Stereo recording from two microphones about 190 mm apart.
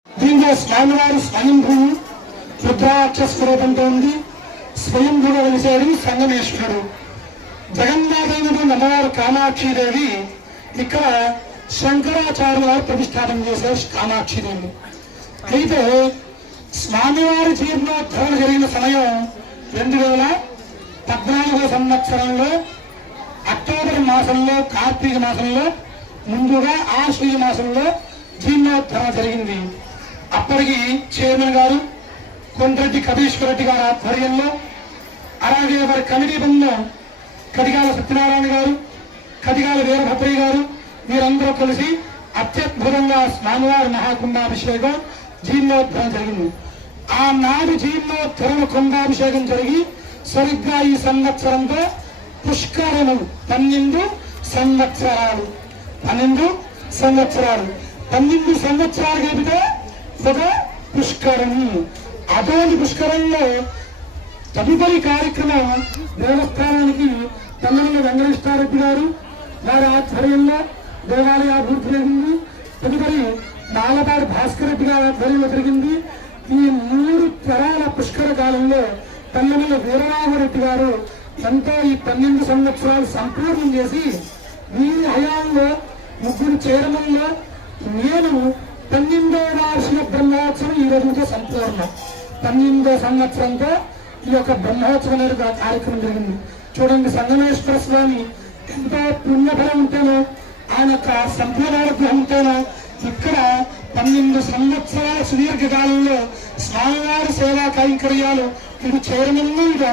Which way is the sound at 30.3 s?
65° right (ahead or behind).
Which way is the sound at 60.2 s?
65° right (ahead or behind).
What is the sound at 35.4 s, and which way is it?
A man's voice, 65° right (ahead or behind).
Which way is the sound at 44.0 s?
70° right (ahead or behind).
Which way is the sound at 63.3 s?
65° right (ahead or behind).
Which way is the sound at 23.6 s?
60° right (ahead or behind).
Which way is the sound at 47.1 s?
65° right (ahead or behind).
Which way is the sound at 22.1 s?
60° right (ahead or behind).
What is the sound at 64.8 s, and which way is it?
Speech, 65° right (ahead or behind).